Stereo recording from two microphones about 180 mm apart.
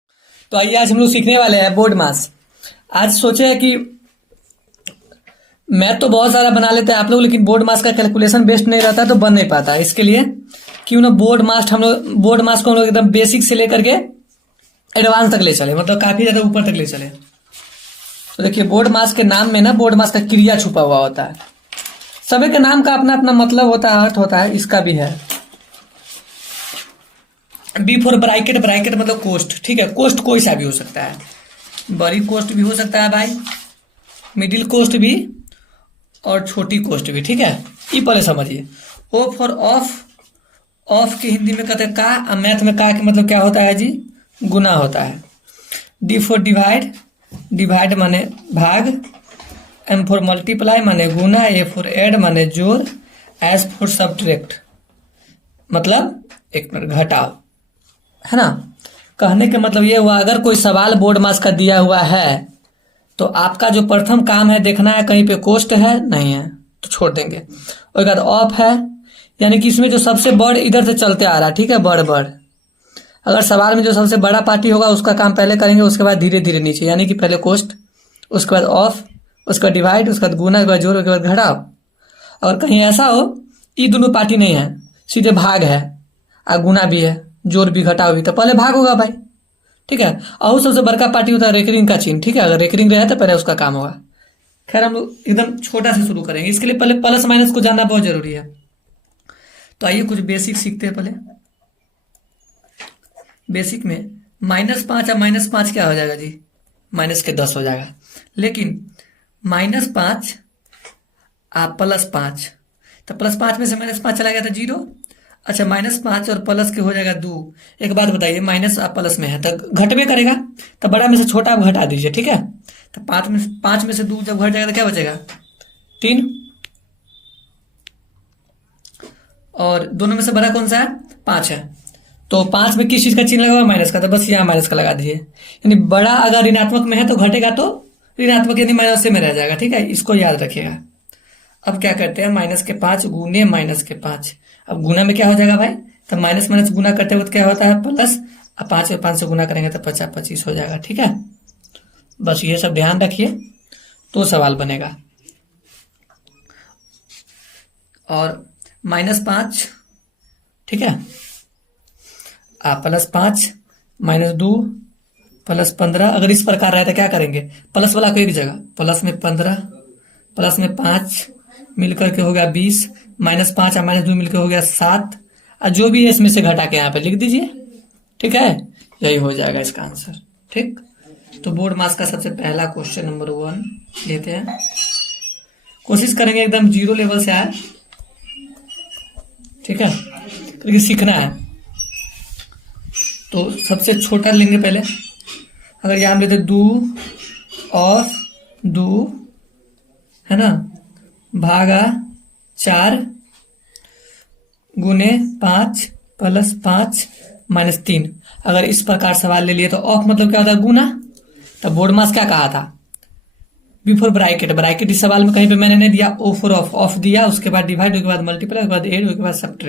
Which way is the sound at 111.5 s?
60° left (ahead or behind).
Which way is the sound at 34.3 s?
50° left (ahead or behind).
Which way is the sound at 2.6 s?
30° left (ahead or behind).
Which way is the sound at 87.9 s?
25° left (ahead or behind).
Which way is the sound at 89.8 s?
30° left (ahead or behind).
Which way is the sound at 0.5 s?
30° left (ahead or behind).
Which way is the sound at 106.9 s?
50° left (ahead or behind).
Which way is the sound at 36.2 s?
60° left (ahead or behind).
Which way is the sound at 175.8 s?
40° left (ahead or behind).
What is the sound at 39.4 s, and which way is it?
Speech, 70° left (ahead or behind).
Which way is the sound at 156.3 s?
65° left (ahead or behind).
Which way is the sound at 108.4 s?
60° left (ahead or behind).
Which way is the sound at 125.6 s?
35° left (ahead or behind).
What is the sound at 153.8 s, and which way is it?
Speech, 35° left (ahead or behind).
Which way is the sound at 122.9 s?
60° left (ahead or behind).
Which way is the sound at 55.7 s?
40° left (ahead or behind).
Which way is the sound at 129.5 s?
70° left (ahead or behind).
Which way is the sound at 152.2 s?
45° left (ahead or behind).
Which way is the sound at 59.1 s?
30° left (ahead or behind).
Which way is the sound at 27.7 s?
45° left (ahead or behind).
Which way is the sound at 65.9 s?
30° left (ahead or behind).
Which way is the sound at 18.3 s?
25° left (ahead or behind).